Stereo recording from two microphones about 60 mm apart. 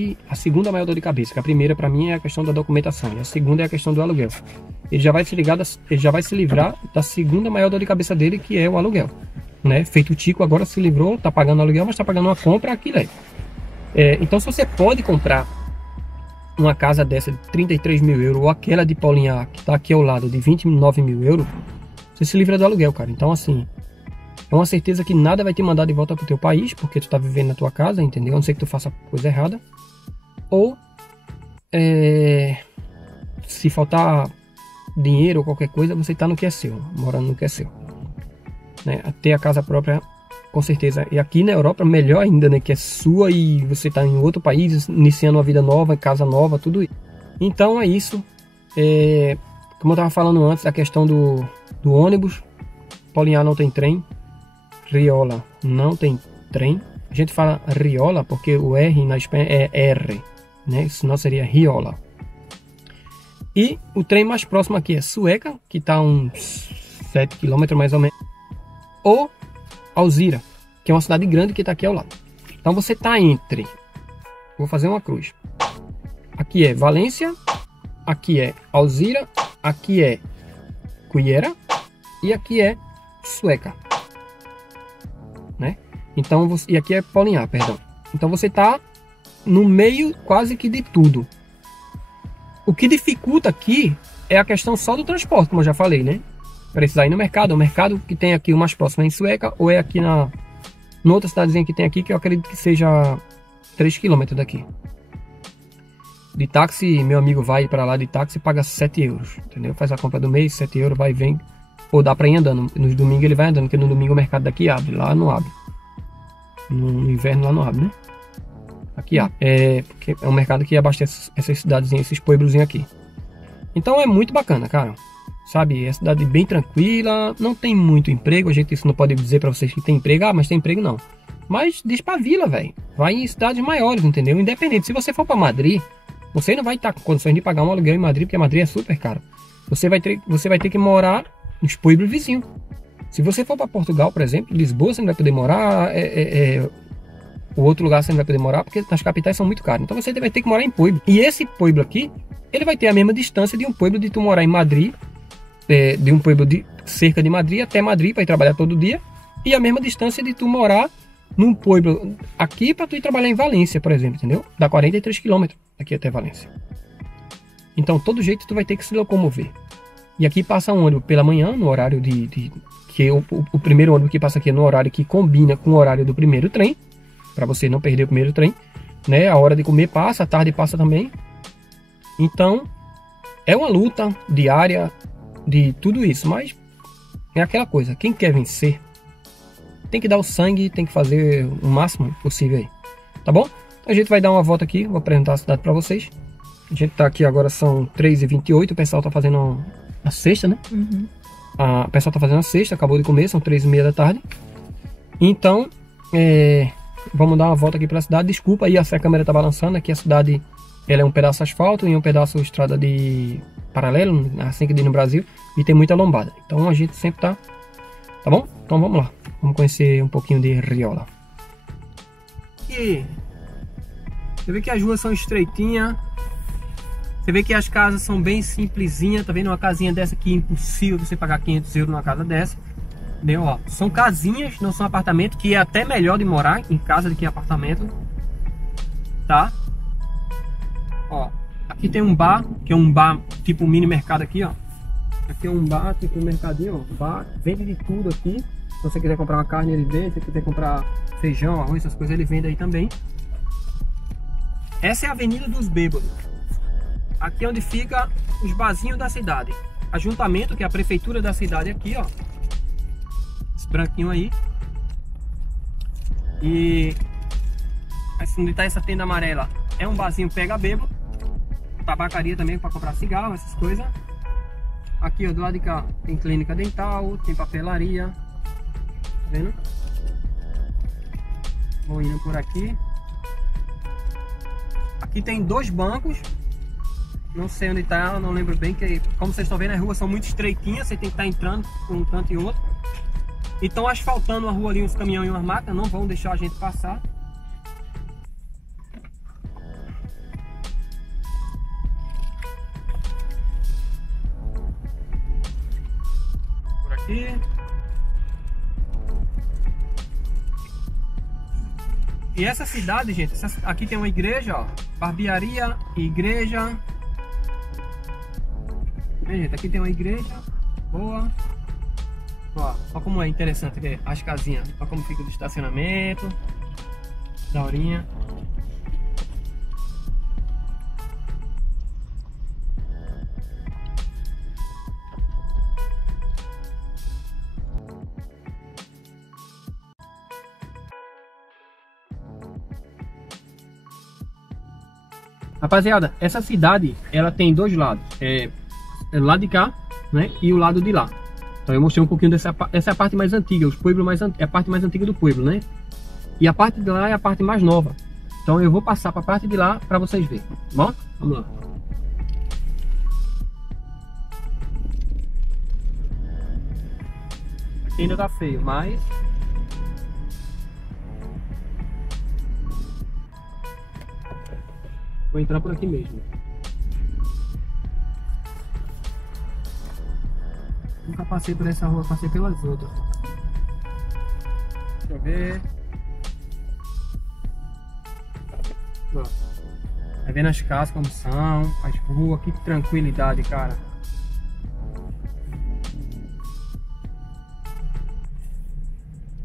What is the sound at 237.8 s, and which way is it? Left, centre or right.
Music, centre.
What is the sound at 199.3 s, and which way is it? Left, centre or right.
Speech, right.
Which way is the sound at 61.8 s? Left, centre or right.
Centre.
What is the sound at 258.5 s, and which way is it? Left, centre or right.
Speech, centre.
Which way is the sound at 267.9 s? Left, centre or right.
Centre.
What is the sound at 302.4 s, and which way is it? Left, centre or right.
Music, centre.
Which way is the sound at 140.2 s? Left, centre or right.
Centre.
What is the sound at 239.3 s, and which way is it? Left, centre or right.
Speech, centre.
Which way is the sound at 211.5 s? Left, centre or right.
Centre.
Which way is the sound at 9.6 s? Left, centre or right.
Centre.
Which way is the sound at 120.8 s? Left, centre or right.
Centre.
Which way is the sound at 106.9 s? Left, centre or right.
Centre.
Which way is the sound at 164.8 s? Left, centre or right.
Centre.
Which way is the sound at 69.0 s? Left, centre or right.
Centre.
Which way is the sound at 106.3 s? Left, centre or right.
Centre.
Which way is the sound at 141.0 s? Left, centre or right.
Centre.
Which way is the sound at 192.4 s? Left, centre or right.
Centre.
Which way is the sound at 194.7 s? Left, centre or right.
Centre.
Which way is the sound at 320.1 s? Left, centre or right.
Centre.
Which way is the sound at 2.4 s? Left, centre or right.
Centre.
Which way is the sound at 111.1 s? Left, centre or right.
Right.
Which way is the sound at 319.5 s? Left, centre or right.
Centre.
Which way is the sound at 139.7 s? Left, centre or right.
Centre.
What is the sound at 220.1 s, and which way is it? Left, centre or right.
Speech, centre.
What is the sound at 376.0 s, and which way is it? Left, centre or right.
Music, centre.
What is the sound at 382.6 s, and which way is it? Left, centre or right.
Speech, centre.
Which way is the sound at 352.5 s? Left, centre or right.
Centre.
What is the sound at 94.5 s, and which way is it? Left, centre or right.
Speech, centre.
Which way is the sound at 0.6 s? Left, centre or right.
Centre.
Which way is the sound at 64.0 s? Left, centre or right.
Centre.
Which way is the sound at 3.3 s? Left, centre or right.
Centre.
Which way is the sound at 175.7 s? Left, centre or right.
Centre.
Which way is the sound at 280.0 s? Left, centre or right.
Centre.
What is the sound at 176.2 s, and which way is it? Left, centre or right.
Speech, centre.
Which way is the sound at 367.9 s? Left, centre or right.
Centre.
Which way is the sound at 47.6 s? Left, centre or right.
Centre.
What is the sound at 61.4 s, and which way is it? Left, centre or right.
Speech, right.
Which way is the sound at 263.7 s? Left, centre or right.
Centre.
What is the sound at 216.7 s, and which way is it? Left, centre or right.
Speech, centre.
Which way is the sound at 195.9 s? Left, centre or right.
Centre.